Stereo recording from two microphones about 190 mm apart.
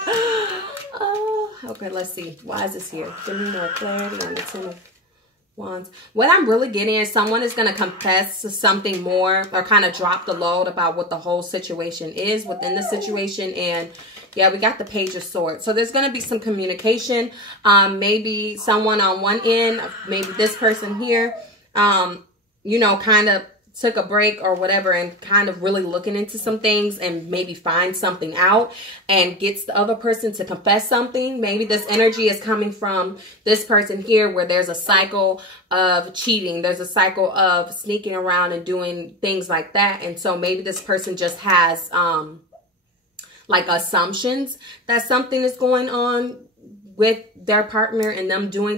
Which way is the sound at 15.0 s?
25° right (ahead or behind).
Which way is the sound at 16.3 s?
25° right (ahead or behind).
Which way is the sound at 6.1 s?
20° right (ahead or behind).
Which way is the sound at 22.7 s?
20° right (ahead or behind).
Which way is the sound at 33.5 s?
20° right (ahead or behind).